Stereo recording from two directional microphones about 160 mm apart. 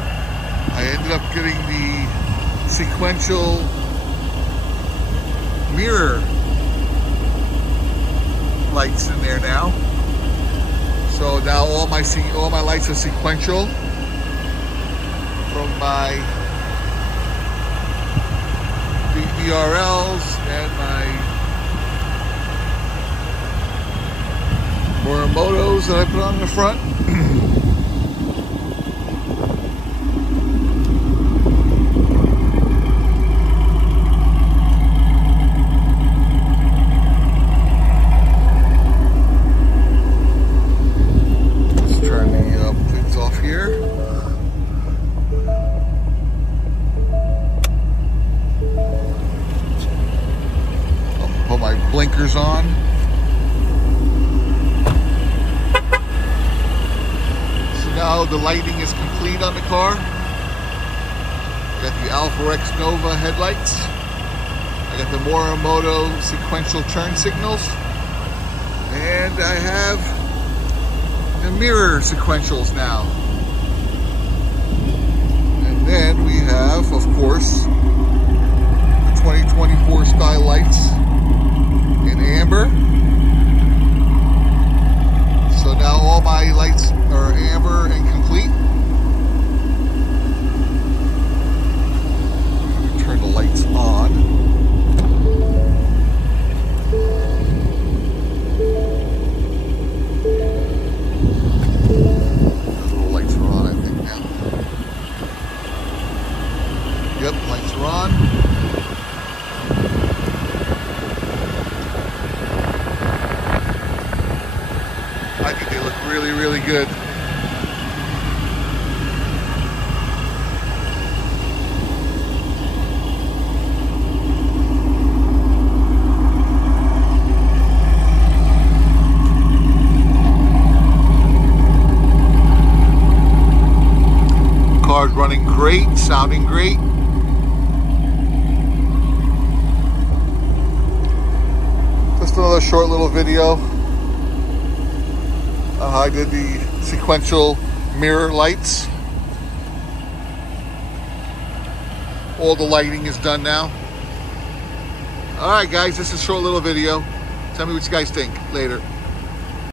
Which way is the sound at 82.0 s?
10° right (ahead or behind).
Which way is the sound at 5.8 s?
10° right (ahead or behind).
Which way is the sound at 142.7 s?
20° right (ahead or behind).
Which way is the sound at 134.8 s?
5° right (ahead or behind).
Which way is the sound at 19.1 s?
10° right (ahead or behind).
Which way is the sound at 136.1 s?
10° right (ahead or behind).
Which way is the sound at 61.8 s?
5° right (ahead or behind).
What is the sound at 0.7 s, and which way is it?
Speech, 5° right (ahead or behind).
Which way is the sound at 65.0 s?
5° right (ahead or behind).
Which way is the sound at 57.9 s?
5° right (ahead or behind).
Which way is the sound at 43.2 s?
10° right (ahead or behind).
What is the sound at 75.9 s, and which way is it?
Speech, 15° right (ahead or behind).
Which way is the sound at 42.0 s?
10° right (ahead or behind).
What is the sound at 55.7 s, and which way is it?
Vehicle, 5° right (ahead or behind).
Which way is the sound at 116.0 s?
10° right (ahead or behind).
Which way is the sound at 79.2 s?
10° right (ahead or behind).